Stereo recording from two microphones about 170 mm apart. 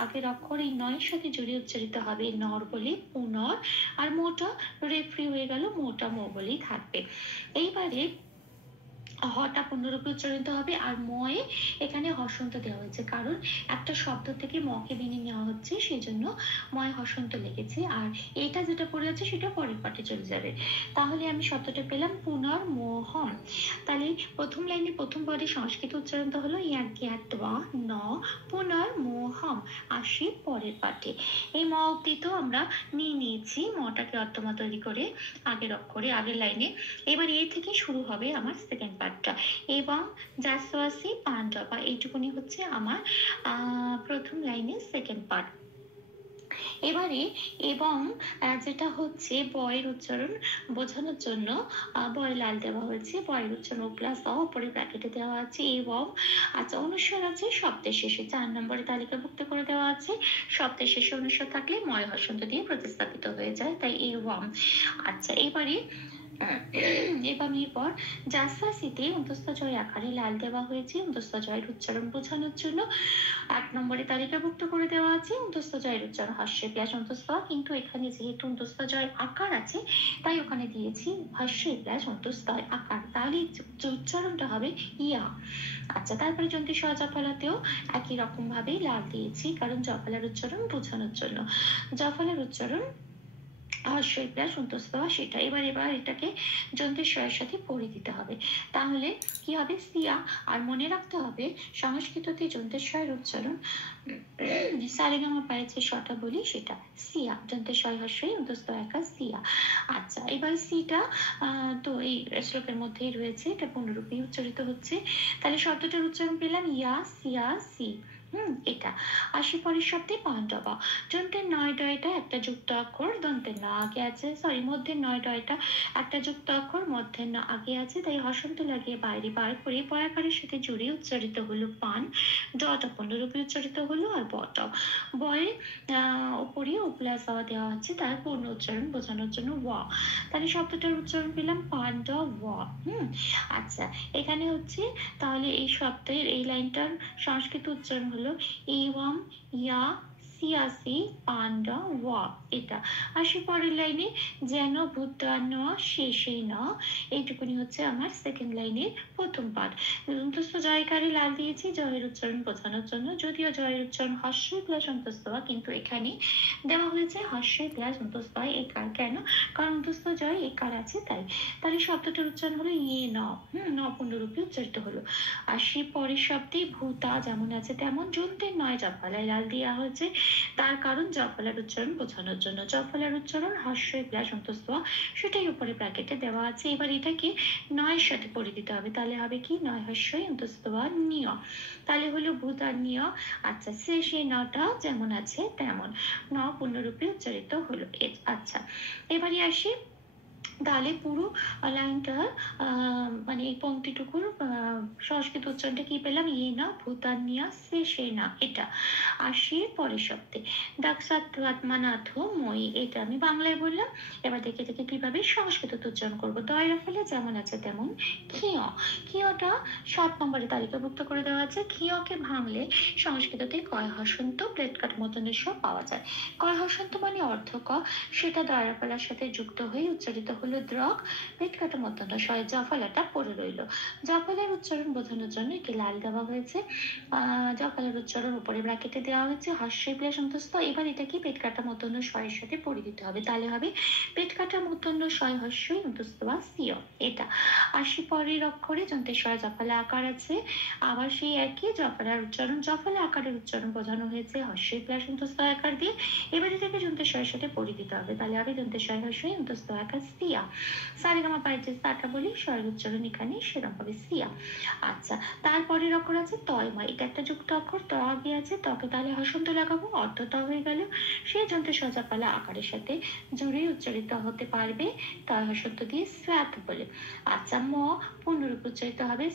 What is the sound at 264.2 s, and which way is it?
A woman's voice, 45° right (ahead or behind).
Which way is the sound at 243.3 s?
70° right (ahead or behind).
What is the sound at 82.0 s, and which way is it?
Speech, 45° right (ahead or behind).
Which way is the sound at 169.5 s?
35° right (ahead or behind).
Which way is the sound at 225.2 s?
30° right (ahead or behind).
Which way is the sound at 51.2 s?
40° right (ahead or behind).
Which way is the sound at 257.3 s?
50° right (ahead or behind).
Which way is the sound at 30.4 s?
35° right (ahead or behind).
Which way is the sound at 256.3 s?
45° right (ahead or behind).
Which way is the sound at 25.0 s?
50° right (ahead or behind).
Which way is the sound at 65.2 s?
30° right (ahead or behind).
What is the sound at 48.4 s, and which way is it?
A woman's voice, 40° right (ahead or behind).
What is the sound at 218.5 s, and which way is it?
Speech, 35° right (ahead or behind).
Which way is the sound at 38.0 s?
30° right (ahead or behind).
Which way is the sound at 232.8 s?
35° right (ahead or behind).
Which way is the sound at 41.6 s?
25° right (ahead or behind).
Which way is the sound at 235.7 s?
40° right (ahead or behind).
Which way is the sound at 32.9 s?
35° right (ahead or behind).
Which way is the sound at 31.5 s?
20° right (ahead or behind).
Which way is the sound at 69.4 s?
40° right (ahead or behind).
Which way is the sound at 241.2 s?
45° right (ahead or behind).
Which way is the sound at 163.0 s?
40° right (ahead or behind).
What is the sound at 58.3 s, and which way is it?
A woman's voice, 40° right (ahead or behind).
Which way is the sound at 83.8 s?
45° right (ahead or behind).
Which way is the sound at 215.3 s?
45° right (ahead or behind).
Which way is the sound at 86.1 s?
50° right (ahead or behind).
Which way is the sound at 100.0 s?
40° right (ahead or behind).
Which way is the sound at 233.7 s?
35° right (ahead or behind).